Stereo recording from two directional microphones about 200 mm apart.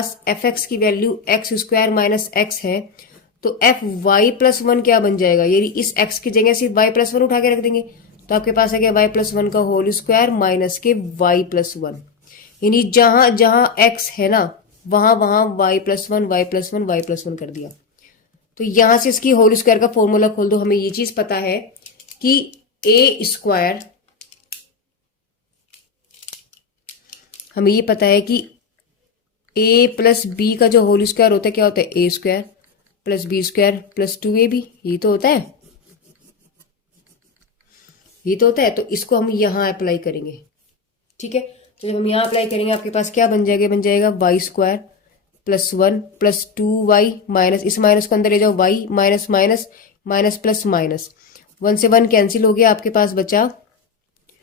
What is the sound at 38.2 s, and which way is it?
Speech, 45° left (ahead or behind).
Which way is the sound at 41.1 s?
35° left (ahead or behind).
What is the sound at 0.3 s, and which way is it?
Speech, 50° left (ahead or behind).